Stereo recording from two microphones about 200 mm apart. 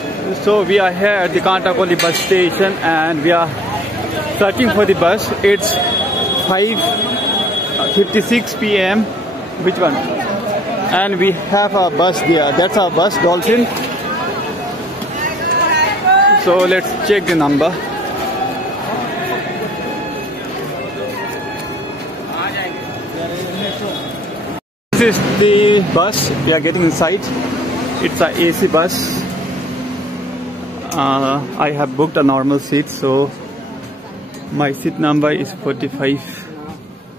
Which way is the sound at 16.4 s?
5° right (ahead or behind).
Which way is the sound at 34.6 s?
10° right (ahead or behind).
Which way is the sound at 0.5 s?
5° right (ahead or behind).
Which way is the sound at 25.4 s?
25° left (ahead or behind).